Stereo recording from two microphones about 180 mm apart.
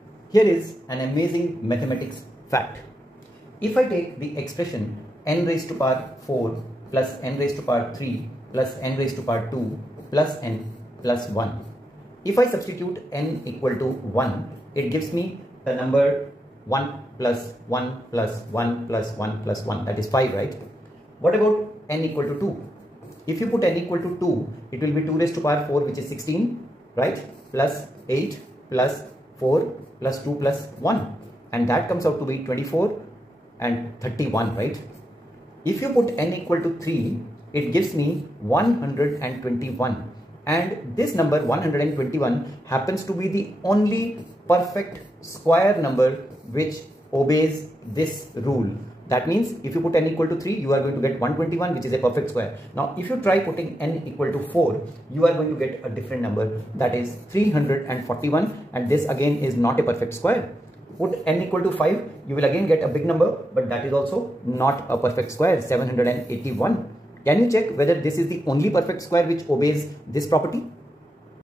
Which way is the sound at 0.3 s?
20° left (ahead or behind).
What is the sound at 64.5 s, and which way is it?
Speech, 15° left (ahead or behind).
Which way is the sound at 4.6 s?
20° left (ahead or behind).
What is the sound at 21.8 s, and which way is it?
A man's voice, 15° left (ahead or behind).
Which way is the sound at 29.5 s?
20° left (ahead or behind).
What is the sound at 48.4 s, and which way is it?
A man's voice, 20° left (ahead or behind).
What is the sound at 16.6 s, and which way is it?
A man's voice, 20° left (ahead or behind).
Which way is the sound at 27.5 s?
15° left (ahead or behind).